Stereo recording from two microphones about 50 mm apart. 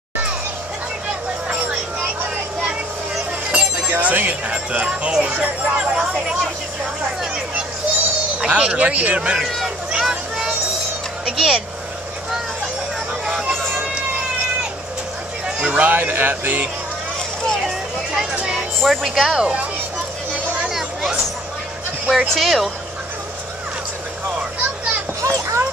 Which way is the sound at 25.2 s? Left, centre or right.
Right.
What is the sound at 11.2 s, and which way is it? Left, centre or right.
Speech, centre.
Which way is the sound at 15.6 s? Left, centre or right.
Right.